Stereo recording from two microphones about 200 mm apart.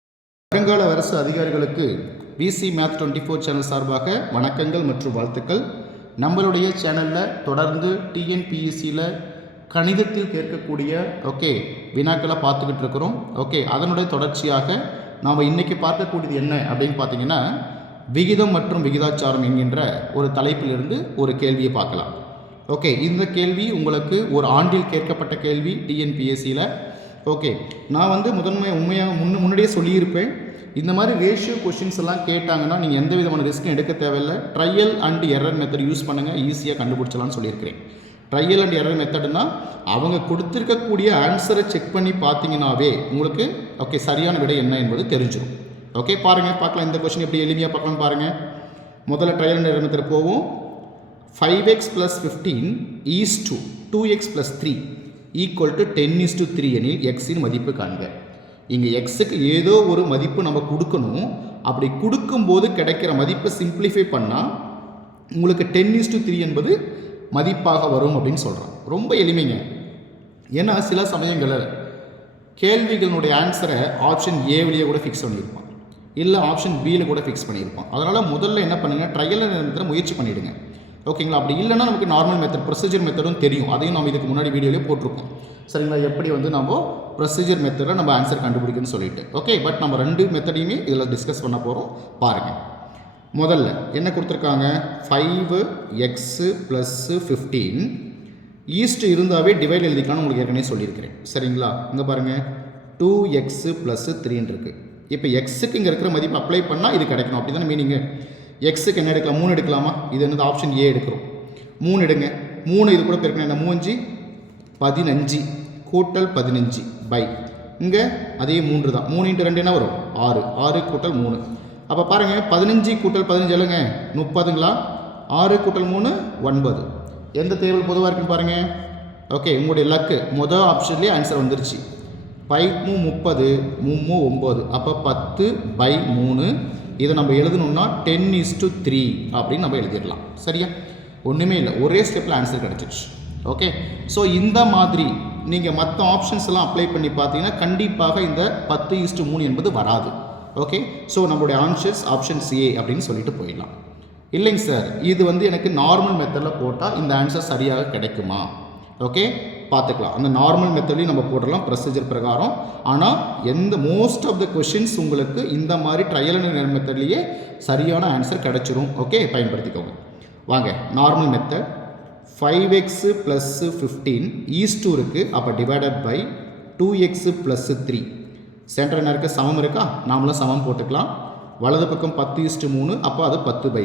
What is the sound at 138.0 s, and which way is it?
A man's voice, 35° right (ahead or behind).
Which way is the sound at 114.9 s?
35° right (ahead or behind).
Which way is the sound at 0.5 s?
35° right (ahead or behind).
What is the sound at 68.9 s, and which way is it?
A man's voice, 30° right (ahead or behind).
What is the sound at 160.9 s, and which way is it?
A man's voice, 35° right (ahead or behind).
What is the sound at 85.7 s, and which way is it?
A man's voice, 20° right (ahead or behind).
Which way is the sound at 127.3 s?
15° right (ahead or behind).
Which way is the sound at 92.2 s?
35° right (ahead or behind).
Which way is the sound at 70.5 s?
35° right (ahead or behind).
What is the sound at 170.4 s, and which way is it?
A man's voice, 35° right (ahead or behind).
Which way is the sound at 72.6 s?
30° right (ahead or behind).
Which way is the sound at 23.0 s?
30° right (ahead or behind).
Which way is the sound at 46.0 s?
30° right (ahead or behind).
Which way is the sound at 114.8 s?
35° right (ahead or behind).